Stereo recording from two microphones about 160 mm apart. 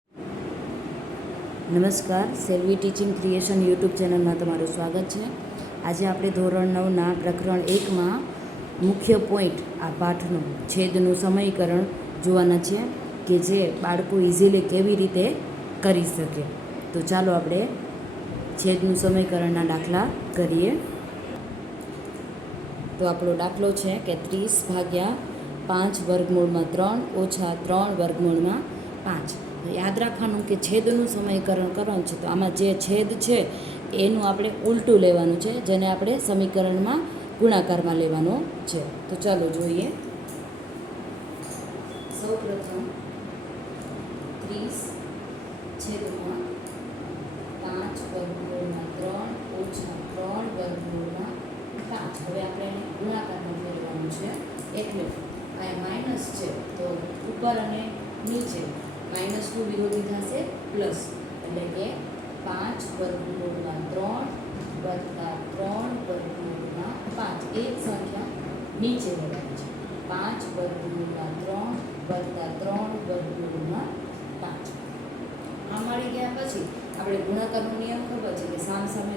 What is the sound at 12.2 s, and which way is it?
A woman's voice, 25° right (ahead or behind).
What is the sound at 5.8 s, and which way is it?
A woman's voice, 15° right (ahead or behind).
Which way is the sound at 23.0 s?
35° right (ahead or behind).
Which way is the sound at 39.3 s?
30° right (ahead or behind).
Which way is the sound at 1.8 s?
20° right (ahead or behind).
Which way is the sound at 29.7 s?
45° right (ahead or behind).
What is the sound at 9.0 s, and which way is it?
A woman's voice, 15° right (ahead or behind).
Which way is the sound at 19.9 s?
15° right (ahead or behind).